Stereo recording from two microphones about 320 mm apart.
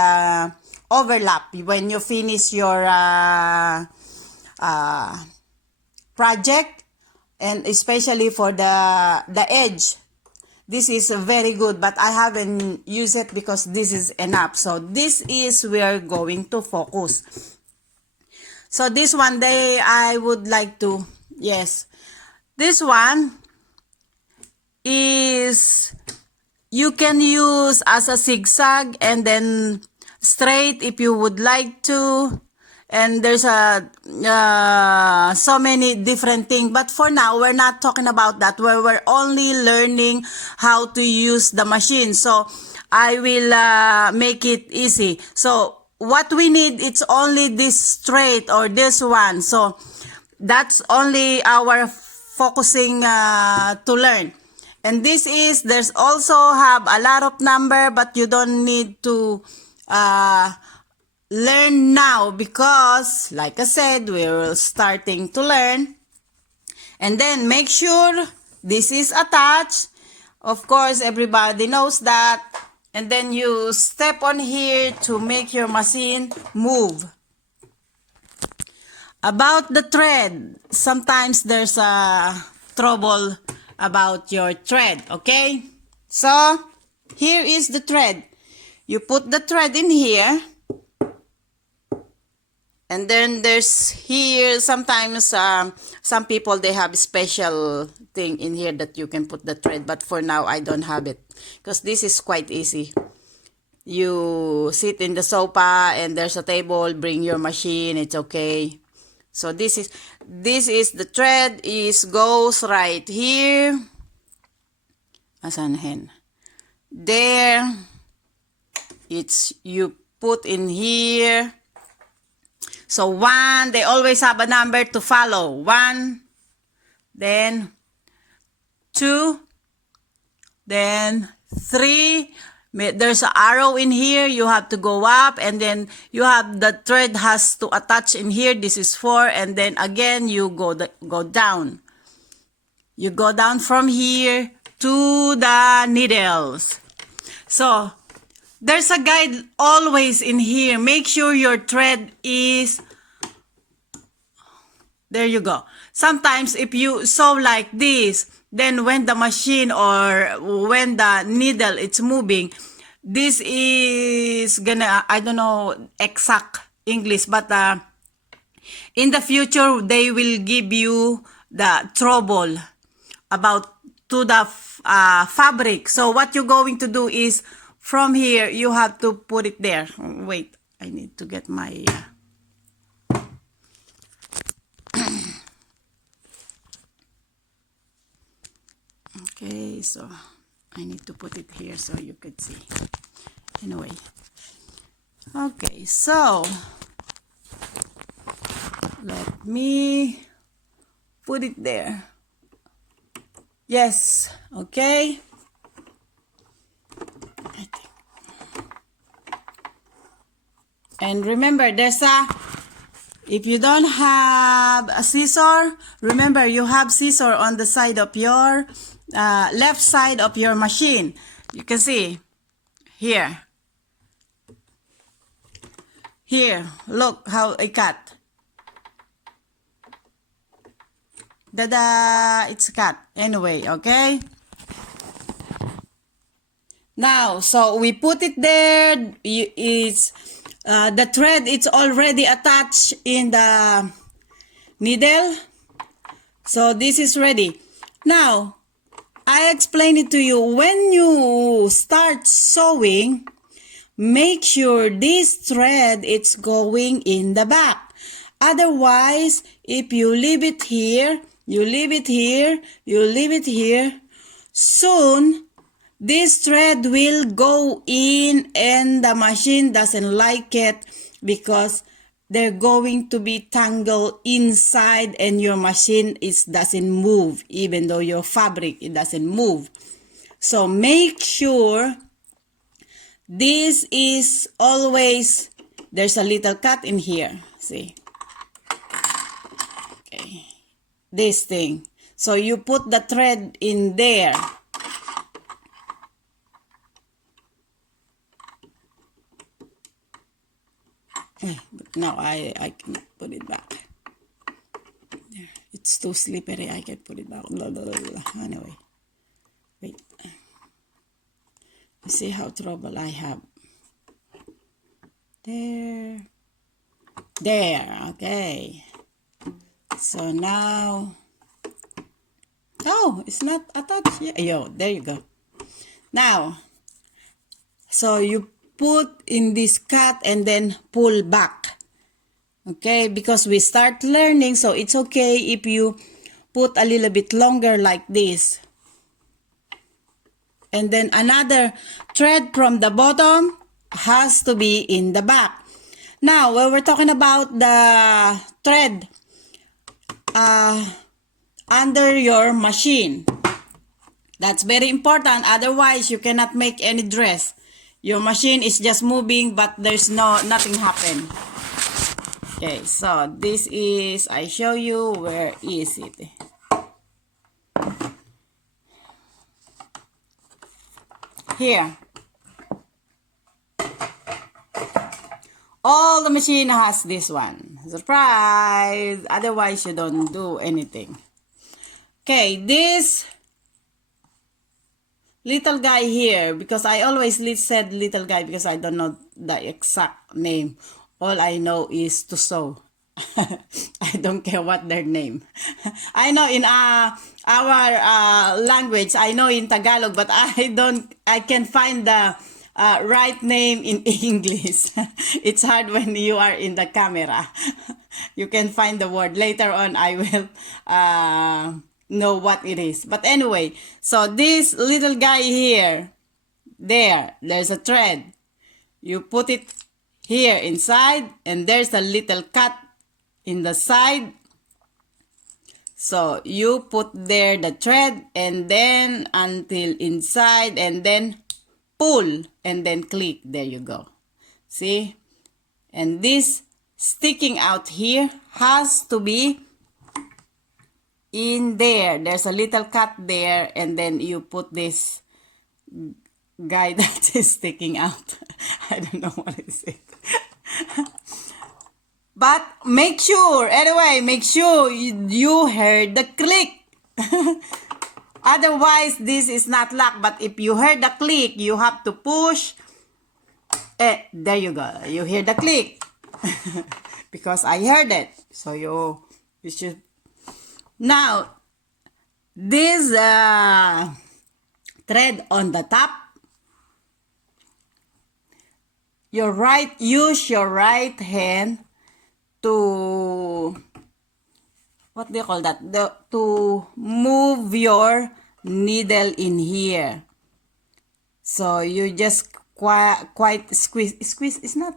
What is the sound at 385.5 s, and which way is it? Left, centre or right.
A woman's voice, centre.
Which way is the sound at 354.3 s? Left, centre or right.
Centre.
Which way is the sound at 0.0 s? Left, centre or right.
Centre.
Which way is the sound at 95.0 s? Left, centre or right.
Centre.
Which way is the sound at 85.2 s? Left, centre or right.
Left.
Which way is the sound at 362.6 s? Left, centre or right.
Centre.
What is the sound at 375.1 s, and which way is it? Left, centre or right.
Speech, centre.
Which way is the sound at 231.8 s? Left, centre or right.
Centre.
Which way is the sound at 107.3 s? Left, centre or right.
Centre.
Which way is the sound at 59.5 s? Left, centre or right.
Centre.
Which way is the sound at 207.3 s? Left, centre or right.
Centre.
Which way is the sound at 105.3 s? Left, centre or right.
Centre.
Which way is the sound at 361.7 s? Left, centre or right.
Right.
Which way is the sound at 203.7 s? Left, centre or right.
Centre.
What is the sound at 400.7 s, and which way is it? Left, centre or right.
A woman's voice, centre.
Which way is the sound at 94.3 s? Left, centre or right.
Centre.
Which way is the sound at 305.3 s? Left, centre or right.
Left.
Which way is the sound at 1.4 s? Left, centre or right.
Centre.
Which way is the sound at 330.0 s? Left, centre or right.
Left.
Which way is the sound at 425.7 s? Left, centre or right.
Centre.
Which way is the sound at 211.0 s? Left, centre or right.
Centre.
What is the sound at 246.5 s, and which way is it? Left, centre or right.
Speech, centre.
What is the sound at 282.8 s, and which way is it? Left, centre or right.
Speech, centre.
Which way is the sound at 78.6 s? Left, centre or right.
Centre.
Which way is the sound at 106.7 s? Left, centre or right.
Centre.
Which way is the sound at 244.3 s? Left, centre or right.
Left.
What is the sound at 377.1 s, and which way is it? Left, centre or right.
Speech, centre.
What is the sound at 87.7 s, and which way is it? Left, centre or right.
A woman's voice, left.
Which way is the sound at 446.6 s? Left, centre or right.
Centre.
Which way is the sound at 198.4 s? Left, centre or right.
Right.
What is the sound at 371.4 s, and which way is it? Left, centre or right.
Typing, centre.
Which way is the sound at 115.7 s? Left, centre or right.
Centre.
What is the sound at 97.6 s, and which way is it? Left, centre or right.
A woman's voice, centre.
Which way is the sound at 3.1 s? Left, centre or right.
Centre.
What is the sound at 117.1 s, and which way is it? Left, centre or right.
A woman's voice, centre.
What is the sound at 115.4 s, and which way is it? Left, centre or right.
A woman's voice, centre.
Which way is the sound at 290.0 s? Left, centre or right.
Centre.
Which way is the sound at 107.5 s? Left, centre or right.
Centre.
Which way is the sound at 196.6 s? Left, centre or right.
Left.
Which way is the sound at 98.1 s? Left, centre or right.
Centre.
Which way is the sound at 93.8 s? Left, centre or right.
Centre.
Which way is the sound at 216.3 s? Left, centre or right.
Left.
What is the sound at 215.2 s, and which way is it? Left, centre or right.
Speech, left.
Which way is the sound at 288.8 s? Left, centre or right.
Right.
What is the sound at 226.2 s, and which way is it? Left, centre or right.
Speech, centre.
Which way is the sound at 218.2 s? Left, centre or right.
Centre.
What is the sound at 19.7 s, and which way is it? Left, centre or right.
A woman's voice, centre.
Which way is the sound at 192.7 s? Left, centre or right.
Left.